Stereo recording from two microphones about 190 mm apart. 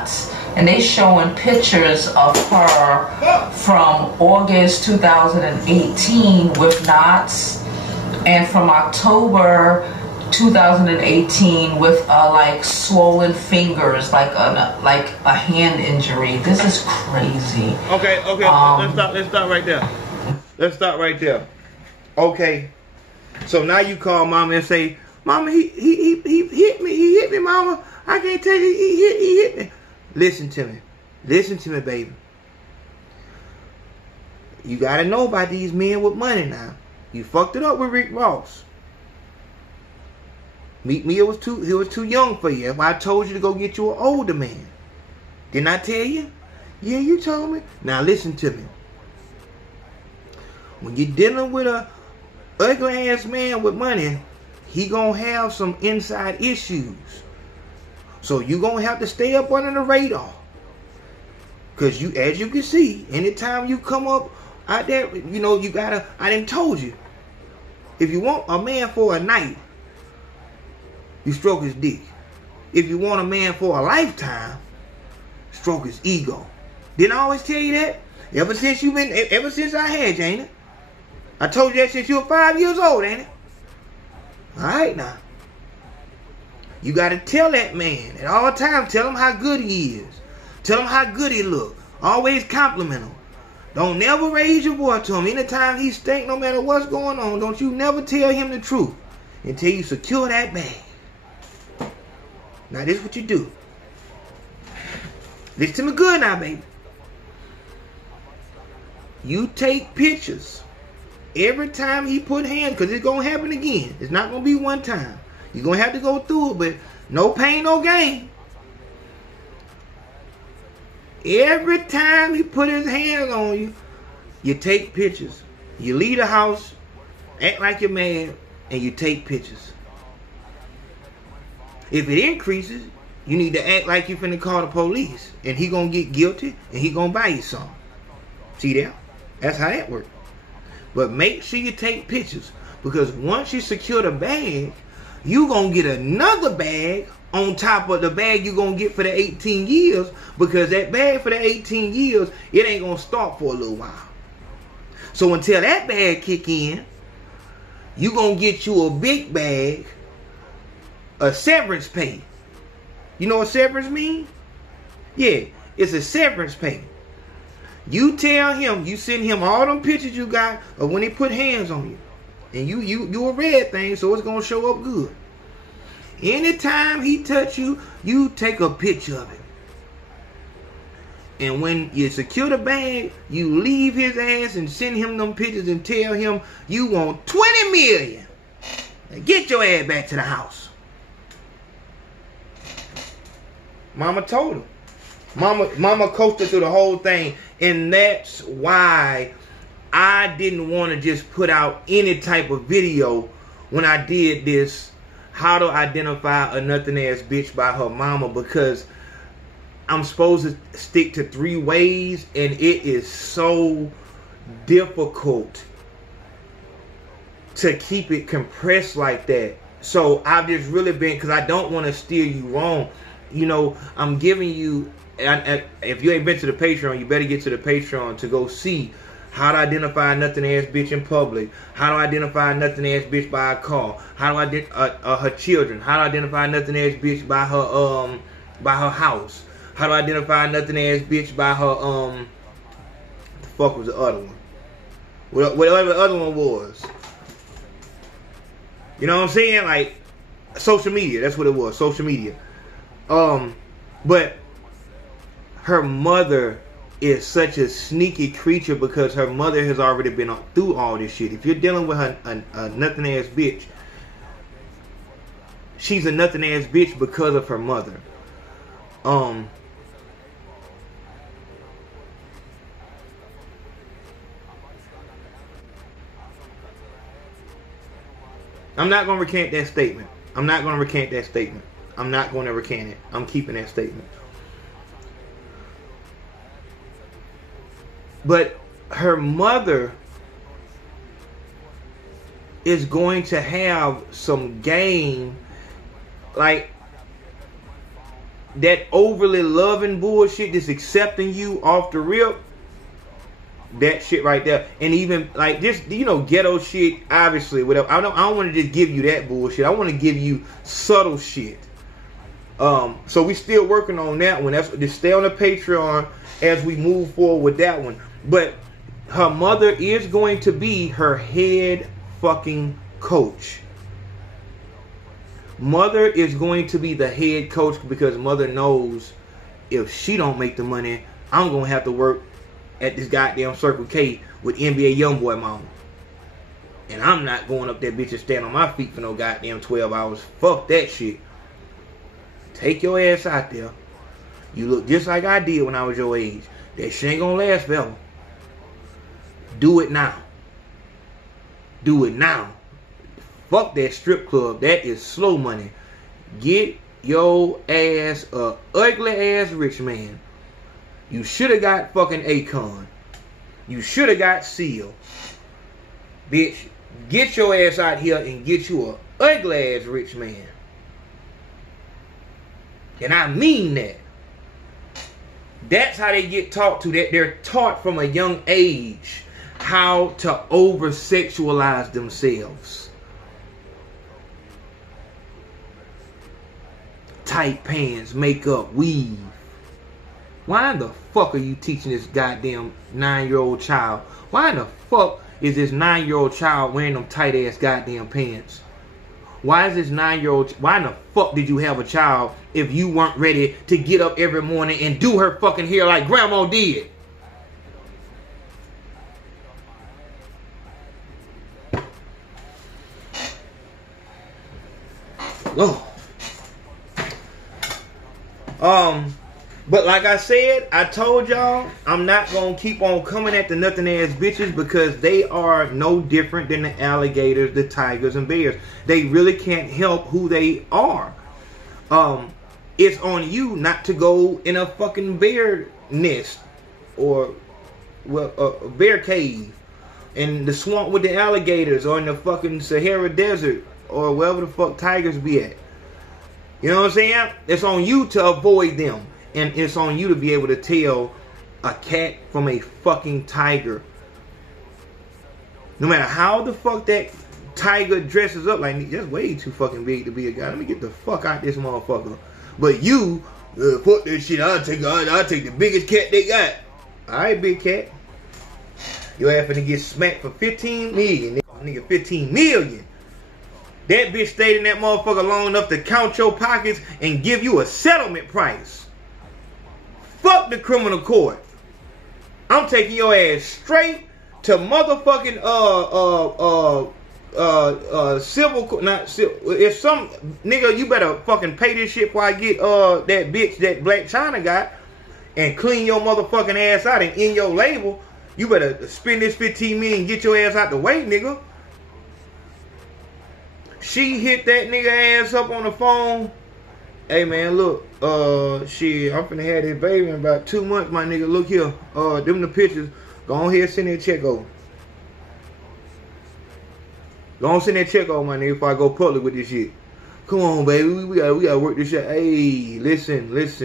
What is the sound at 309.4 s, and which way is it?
A man's voice, 20° right (ahead or behind).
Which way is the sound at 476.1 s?
15° right (ahead or behind).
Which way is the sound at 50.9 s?
15° right (ahead or behind).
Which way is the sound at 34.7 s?
15° right (ahead or behind).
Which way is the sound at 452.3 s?
15° right (ahead or behind).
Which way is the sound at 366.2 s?
15° right (ahead or behind).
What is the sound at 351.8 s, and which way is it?
Speech, 20° right (ahead or behind).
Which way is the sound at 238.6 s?
20° right (ahead or behind).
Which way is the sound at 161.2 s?
15° right (ahead or behind).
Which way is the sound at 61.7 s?
15° right (ahead or behind).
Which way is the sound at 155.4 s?
10° right (ahead or behind).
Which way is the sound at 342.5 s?
20° right (ahead or behind).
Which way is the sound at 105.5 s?
10° right (ahead or behind).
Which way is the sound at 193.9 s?
10° right (ahead or behind).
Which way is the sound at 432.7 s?
20° right (ahead or behind).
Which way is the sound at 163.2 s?
15° right (ahead or behind).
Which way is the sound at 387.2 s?
15° right (ahead or behind).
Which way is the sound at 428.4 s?
15° right (ahead or behind).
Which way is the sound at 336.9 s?
15° right (ahead or behind).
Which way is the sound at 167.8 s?
15° right (ahead or behind).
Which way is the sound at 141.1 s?
15° right (ahead or behind).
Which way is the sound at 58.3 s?
15° right (ahead or behind).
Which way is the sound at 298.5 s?
15° right (ahead or behind).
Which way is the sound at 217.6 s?
15° right (ahead or behind).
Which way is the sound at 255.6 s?
15° right (ahead or behind).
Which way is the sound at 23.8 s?
15° right (ahead or behind).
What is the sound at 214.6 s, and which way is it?
Speech, 20° right (ahead or behind).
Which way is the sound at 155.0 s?
15° right (ahead or behind).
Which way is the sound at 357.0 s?
20° right (ahead or behind).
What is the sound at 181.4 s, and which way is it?
Speech, 15° right (ahead or behind).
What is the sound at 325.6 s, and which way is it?
A man's voice, 15° right (ahead or behind).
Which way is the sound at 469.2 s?
15° right (ahead or behind).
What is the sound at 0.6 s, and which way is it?
Speech, 65° right (ahead or behind).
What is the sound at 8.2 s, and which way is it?
Speech, 60° right (ahead or behind).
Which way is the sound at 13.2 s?
65° right (ahead or behind).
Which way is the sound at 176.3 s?
15° right (ahead or behind).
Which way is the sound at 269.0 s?
15° right (ahead or behind).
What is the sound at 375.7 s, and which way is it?
Speech, 10° right (ahead or behind).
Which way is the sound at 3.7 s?
55° right (ahead or behind).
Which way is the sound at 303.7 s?
15° right (ahead or behind).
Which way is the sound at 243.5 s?
20° right (ahead or behind).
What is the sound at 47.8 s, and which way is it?
A man's voice, 15° right (ahead or behind).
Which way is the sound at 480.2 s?
10° right (ahead or behind).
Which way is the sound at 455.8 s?
15° right (ahead or behind).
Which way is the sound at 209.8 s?
15° right (ahead or behind).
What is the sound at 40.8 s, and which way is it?
A man's voice, 15° right (ahead or behind).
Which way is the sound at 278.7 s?
20° right (ahead or behind).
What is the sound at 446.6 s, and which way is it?
A man's voice, 15° right (ahead or behind).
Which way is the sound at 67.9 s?
15° right (ahead or behind).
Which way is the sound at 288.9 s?
15° right (ahead or behind).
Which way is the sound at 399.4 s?
15° right (ahead or behind).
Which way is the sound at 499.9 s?
15° right (ahead or behind).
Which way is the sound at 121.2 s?
15° right (ahead or behind).